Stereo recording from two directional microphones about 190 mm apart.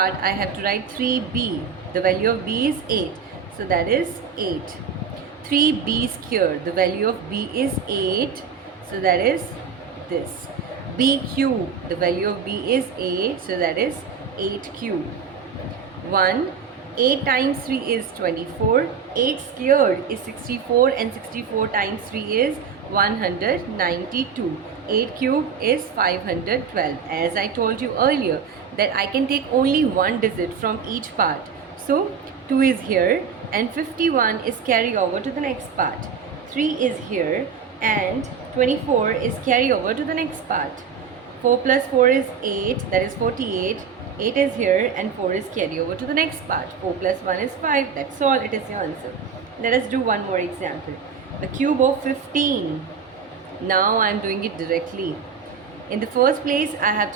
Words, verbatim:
But I have to write three b. The value of b is eight. So that is eight. three b squared. The value of b is eight. So that is this. B cube. The value of b is eight. So that is eight cube. one. eight times three is twenty-four. eight squared is sixty-four and sixty-four times three is one hundred ninety-two. eight cube is five hundred twelve. As I told you earlier that I can take only one digit from each part. So two is here and fifty-one is carry over to the next part. three is here and twenty-four is carry over to the next part. four plus four is eight, that is forty-eight. eight is here and four is carry over to the next part. four plus one is five. That's all. It is your answer. Let us do one more example. The cube of fifteen. Now I am doing it directly. In the first place, I have to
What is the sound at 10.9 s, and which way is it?
A woman's voice, 50° right (ahead or behind).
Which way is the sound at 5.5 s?
50° right (ahead or behind).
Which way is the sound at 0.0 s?
50° right (ahead or behind).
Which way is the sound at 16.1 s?
50° right (ahead or behind).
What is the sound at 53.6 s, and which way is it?
A woman's voice, 45° right (ahead or behind).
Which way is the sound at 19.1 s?
45° right (ahead or behind).